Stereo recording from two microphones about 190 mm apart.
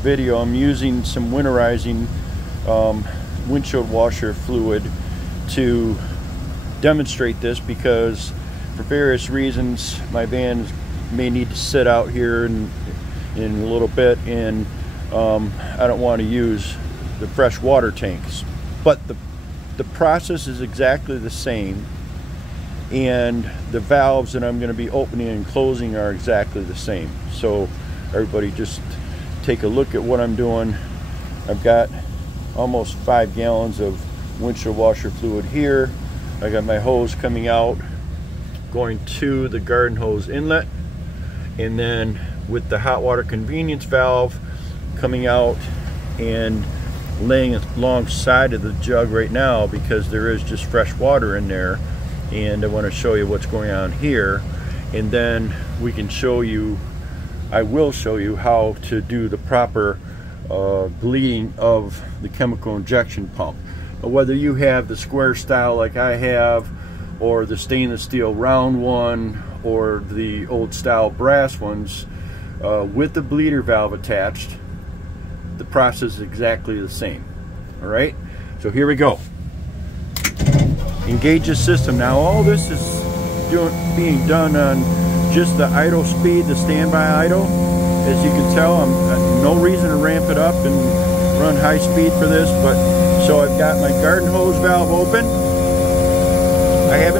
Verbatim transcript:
video, I'm using some winterizing um, windshield washer fluid to demonstrate this, because for various reasons my van may need to sit out here in, in a little bit, and um, I don't want to use the fresh water tanks. But the, the process is exactly the same, and the valves that I'm going to be opening and closing are exactly the same. So everybody just take a look at what I'm doing. I've got almost five gallons of windshield washer fluid here. I got my hose coming out, going to the garden hose inlet, and then with the hot water convenience valve coming out and laying alongside of the jug right now, because there is just fresh water in there, and I want to show you what's going on here, and then we can show you, I will show you how to do the proper uh, bleeding of the chemical injection pump. Whether you have the square style like I have, or the stainless steel round one, or the old style brass ones uh, with the bleeder valve attached, the process is exactly the same. All right, so here we go. Engage the system. Now all this is doing, being done on just the idle speed, the standby idle. As you can tell, I'm uh, no reason to ramp it up and run high speed for this, but so I've got my garden hose valve open. I haven't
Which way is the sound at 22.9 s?
Centre (ahead or behind).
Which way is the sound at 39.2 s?
5° right (ahead or behind).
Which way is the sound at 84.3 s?
10° right (ahead or behind).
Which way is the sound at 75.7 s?
20° right (ahead or behind).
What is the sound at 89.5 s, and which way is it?
Speech, 10° right (ahead or behind).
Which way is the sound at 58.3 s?
10° right (ahead or behind).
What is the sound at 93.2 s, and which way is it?
Speech, 5° right (ahead or behind).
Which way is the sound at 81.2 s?
Centre (ahead or behind).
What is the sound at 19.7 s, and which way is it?
Speech, centre (ahead or behind).